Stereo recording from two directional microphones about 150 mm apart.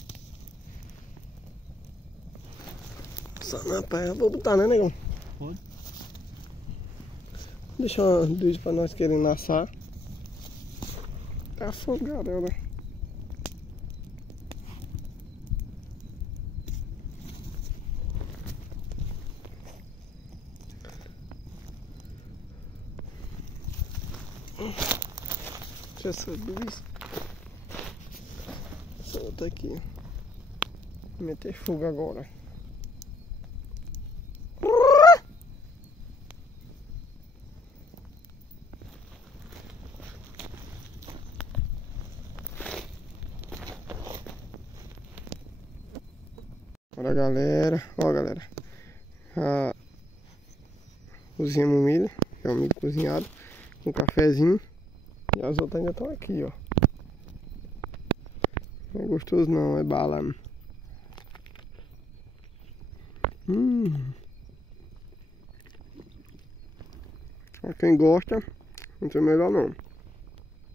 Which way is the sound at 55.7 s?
20° left (ahead or behind).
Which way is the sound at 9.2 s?
70° left (ahead or behind).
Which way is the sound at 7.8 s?
40° left (ahead or behind).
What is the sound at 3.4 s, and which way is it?
Speech, 25° left (ahead or behind).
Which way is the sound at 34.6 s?
25° left (ahead or behind).